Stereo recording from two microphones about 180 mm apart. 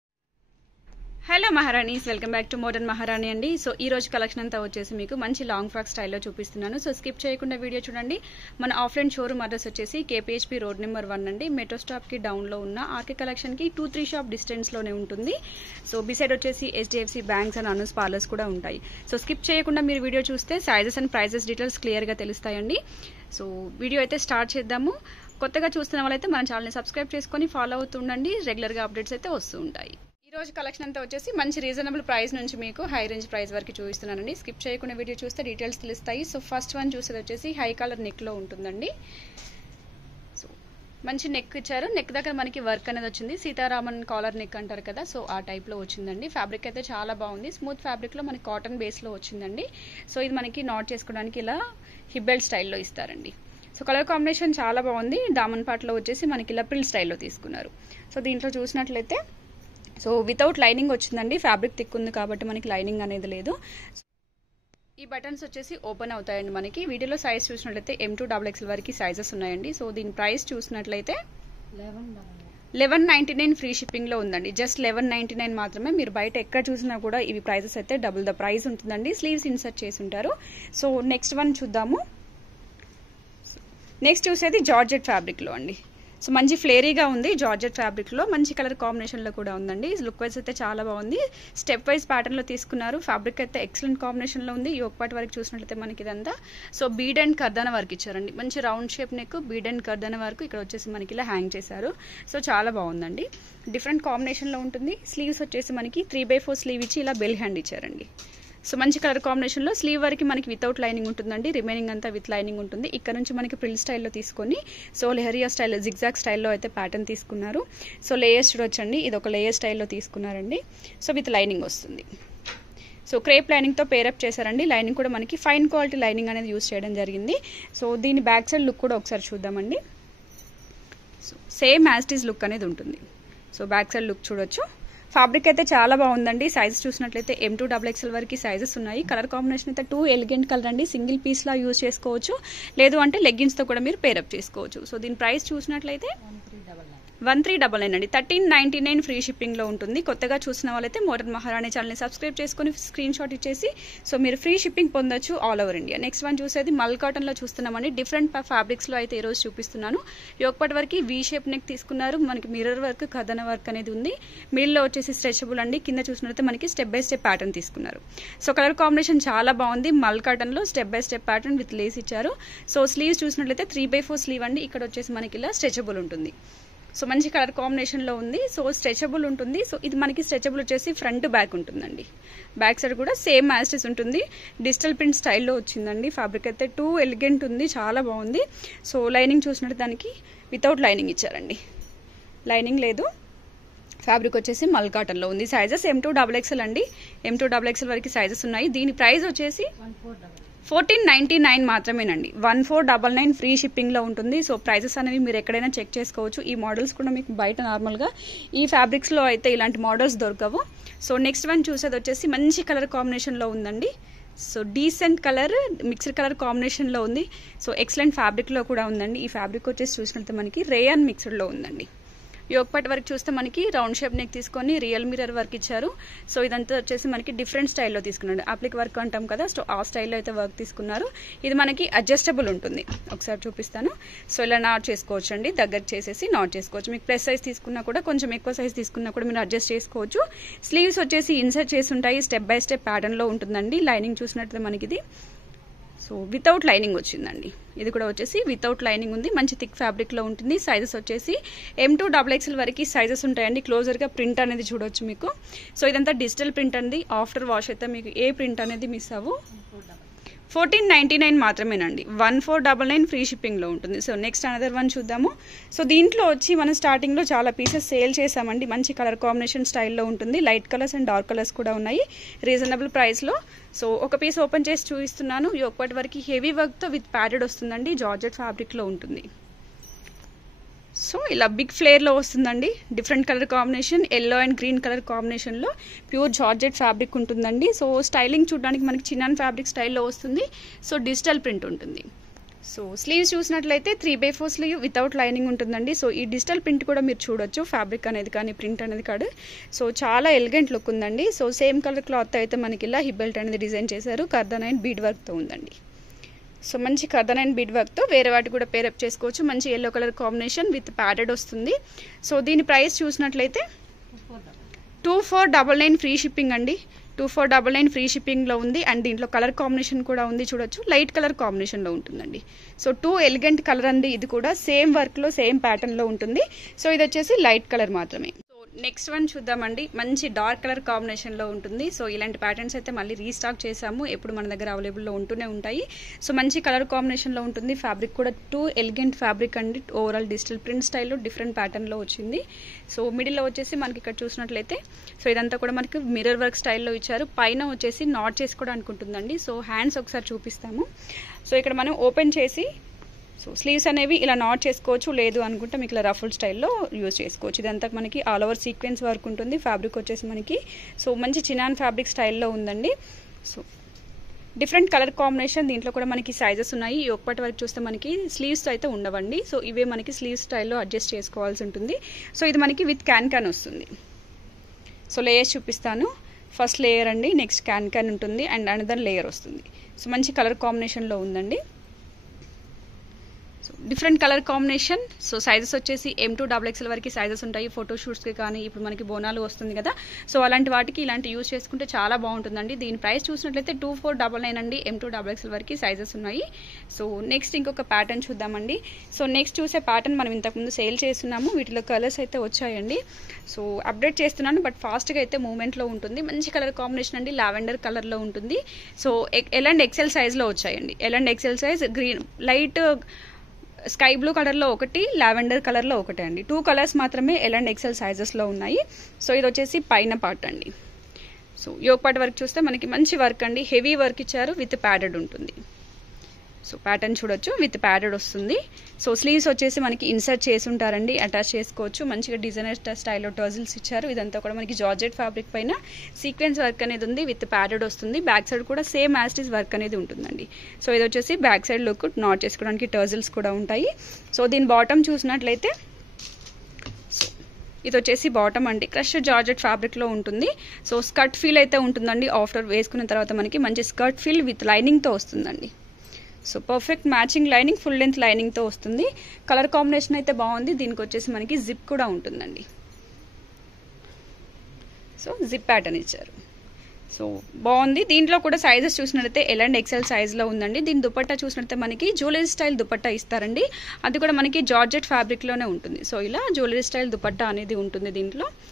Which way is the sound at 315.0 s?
Centre (ahead or behind).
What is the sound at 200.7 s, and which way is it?
A woman's voice, 5° right (ahead or behind).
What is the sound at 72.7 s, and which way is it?
A woman's voice, centre (ahead or behind).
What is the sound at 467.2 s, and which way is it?
A woman's voice, centre (ahead or behind).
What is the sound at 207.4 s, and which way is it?
A woman's voice, 25° right (ahead or behind).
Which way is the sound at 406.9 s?
Centre (ahead or behind).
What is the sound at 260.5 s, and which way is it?
A woman's voice, centre (ahead or behind).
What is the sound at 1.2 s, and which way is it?
A woman's voice, 5° right (ahead or behind).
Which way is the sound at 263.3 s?
Centre (ahead or behind).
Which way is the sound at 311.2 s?
Centre (ahead or behind).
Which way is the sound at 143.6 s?
Centre (ahead or behind).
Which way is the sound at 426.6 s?
5° right (ahead or behind).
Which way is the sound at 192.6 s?
15° left (ahead or behind).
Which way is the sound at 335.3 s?
5° right (ahead or behind).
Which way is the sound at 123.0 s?
Centre (ahead or behind).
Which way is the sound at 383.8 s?
Centre (ahead or behind).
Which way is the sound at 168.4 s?
Centre (ahead or behind).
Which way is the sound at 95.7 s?
5° right (ahead or behind).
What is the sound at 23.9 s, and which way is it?
A woman's voice, centre (ahead or behind).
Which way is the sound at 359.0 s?
5° right (ahead or behind).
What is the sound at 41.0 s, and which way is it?
A woman's voice, 5° right (ahead or behind).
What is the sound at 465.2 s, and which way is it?
Speech, 10° right (ahead or behind).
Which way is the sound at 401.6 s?
10° left (ahead or behind).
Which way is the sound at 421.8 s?
5° right (ahead or behind).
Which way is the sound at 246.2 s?
10° right (ahead or behind).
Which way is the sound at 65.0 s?
Centre (ahead or behind).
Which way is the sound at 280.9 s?
5° right (ahead or behind).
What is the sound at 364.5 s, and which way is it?
A woman's voice, 10° right (ahead or behind).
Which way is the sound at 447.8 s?
10° right (ahead or behind).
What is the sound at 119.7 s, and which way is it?
A woman's voice, 5° right (ahead or behind).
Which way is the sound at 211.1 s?
Centre (ahead or behind).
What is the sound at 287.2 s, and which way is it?
A woman's voice, 15° left (ahead or behind).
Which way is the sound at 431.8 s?
Centre (ahead or behind).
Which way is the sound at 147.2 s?
5° right (ahead or behind).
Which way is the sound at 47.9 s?
5° right (ahead or behind).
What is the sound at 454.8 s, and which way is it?
Speech, 15° right (ahead or behind).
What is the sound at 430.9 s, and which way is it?
A woman's voice, 15° right (ahead or behind).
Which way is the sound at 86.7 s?
Centre (ahead or behind).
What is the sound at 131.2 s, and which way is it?
A woman's voice, 5° right (ahead or behind).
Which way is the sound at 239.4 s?
5° right (ahead or behind).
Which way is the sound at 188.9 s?
Centre (ahead or behind).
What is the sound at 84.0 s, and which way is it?
A woman's voice, 15° right (ahead or behind).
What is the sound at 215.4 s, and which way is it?
Speech, centre (ahead or behind).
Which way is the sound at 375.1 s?
5° right (ahead or behind).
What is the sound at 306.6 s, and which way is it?
Speech, centre (ahead or behind).